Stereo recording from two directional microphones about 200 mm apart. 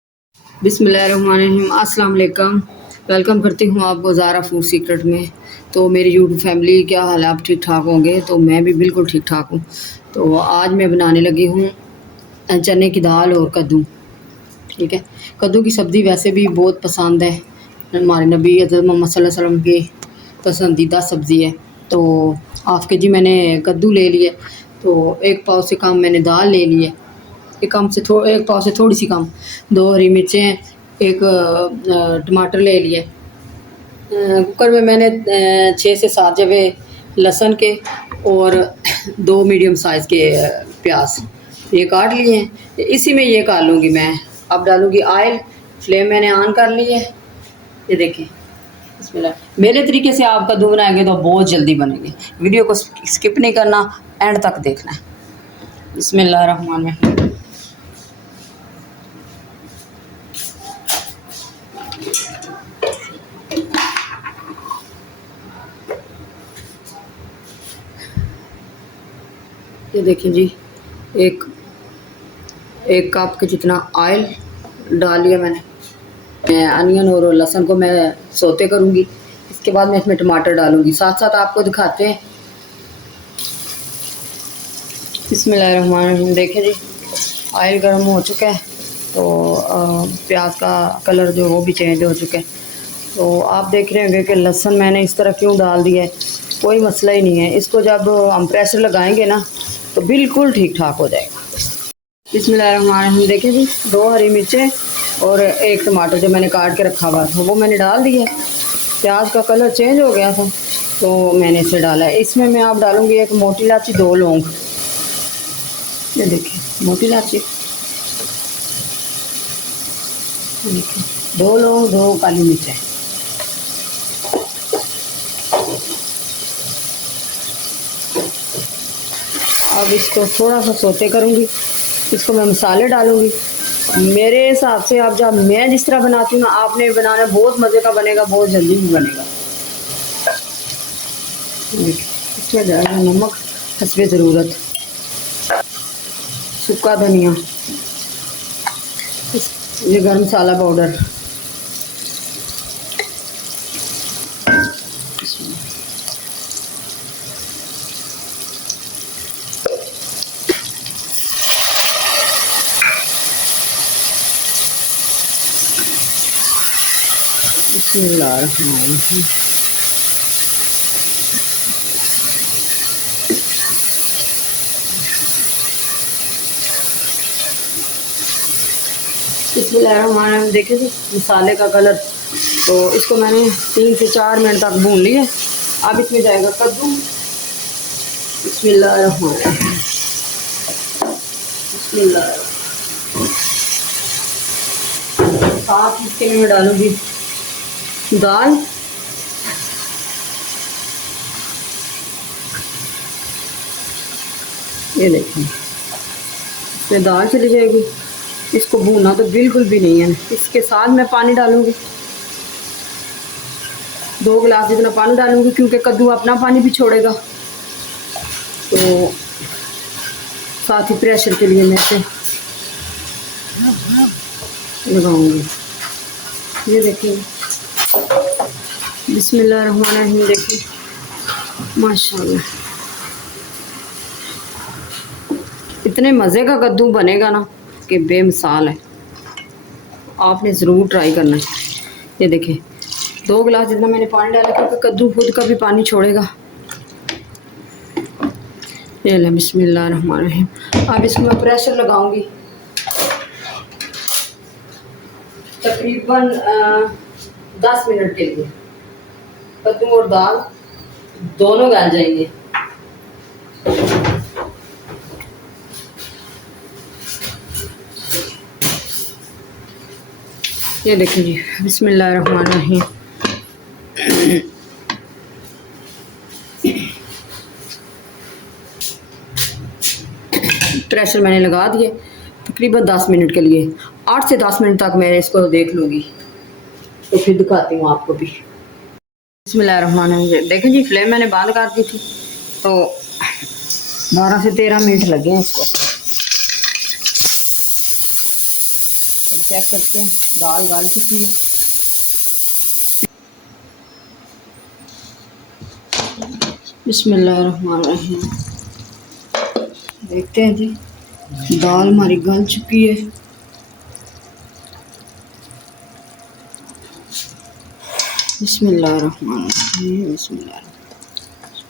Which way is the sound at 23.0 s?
35° left (ahead or behind).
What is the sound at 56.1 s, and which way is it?
A woman's voice, 35° right (ahead or behind).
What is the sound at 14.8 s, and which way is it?
Speech, 40° left (ahead or behind).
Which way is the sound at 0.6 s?
35° left (ahead or behind).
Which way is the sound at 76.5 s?
45° left (ahead or behind).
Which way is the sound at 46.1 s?
45° right (ahead or behind).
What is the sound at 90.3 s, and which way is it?
A woman's voice, 50° left (ahead or behind).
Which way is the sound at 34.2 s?
40° right (ahead or behind).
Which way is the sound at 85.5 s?
40° left (ahead or behind).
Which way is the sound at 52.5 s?
15° right (ahead or behind).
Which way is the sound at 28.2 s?
35° left (ahead or behind).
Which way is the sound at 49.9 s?
30° right (ahead or behind).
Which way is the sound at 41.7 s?
45° right (ahead or behind).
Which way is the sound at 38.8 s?
45° right (ahead or behind).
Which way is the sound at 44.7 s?
50° right (ahead or behind).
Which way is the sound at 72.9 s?
50° left (ahead or behind).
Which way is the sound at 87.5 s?
45° left (ahead or behind).